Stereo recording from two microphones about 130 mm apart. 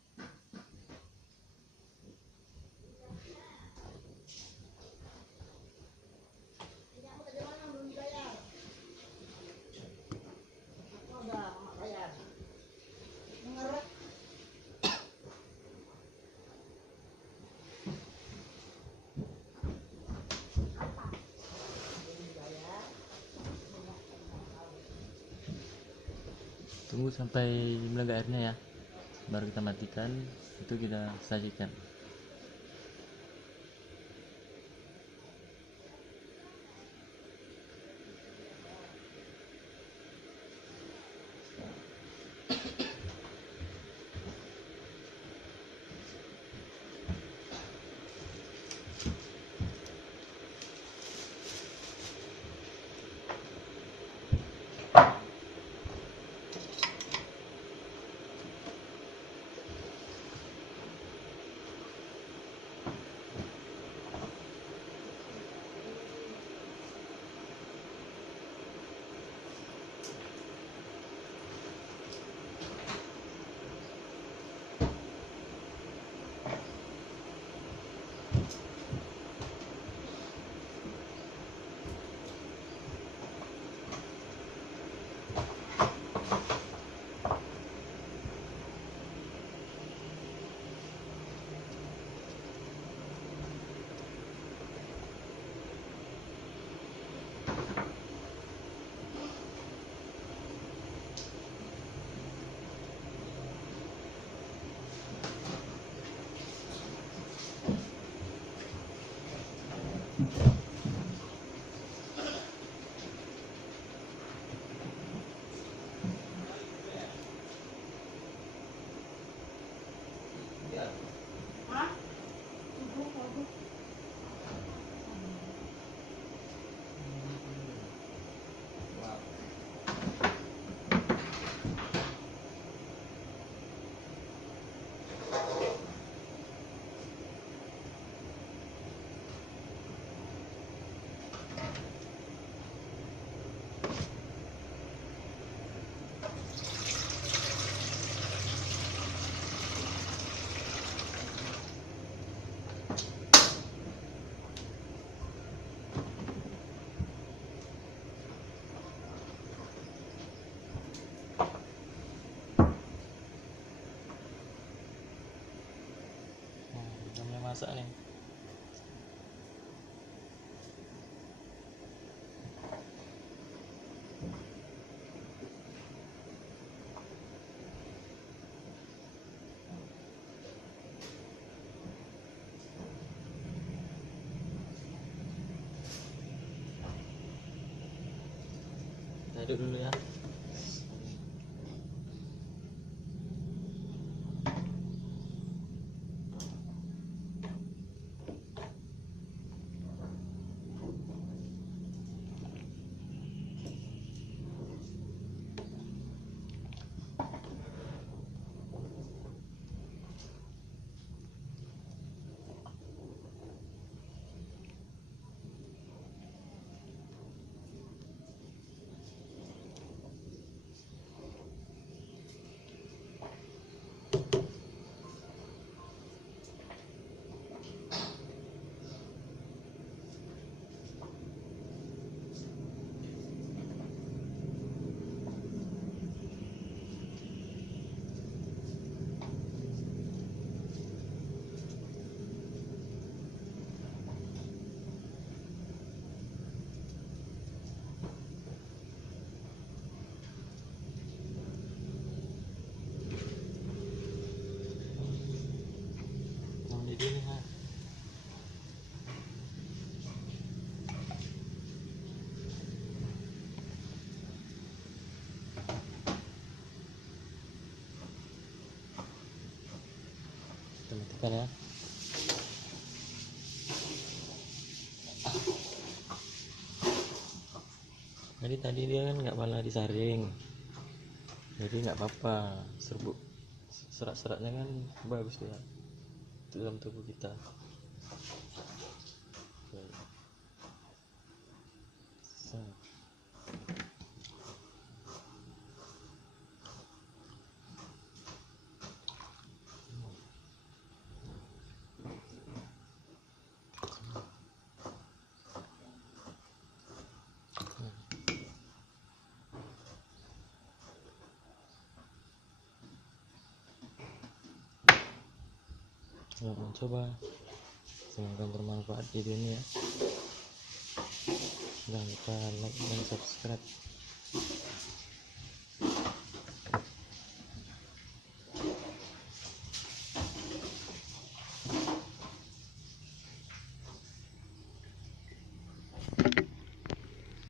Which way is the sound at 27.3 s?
30° left (ahead or behind).